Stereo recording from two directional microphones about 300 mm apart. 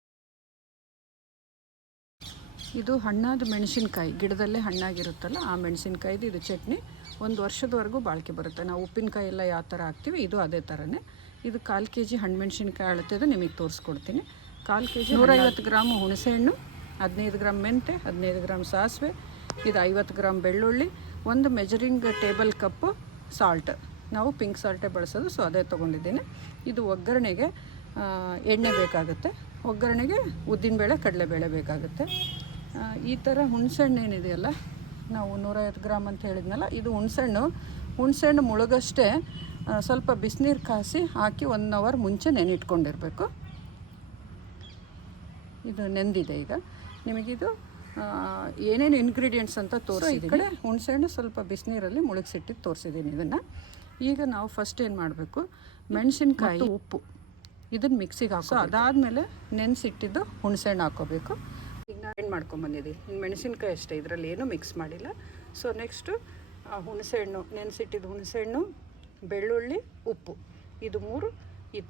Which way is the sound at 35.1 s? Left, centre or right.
Centre.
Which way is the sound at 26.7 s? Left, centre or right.
Centre.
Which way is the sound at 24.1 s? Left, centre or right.
Centre.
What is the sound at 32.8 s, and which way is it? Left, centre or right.
Speech, right.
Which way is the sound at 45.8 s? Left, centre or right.
Centre.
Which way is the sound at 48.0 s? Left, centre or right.
Centre.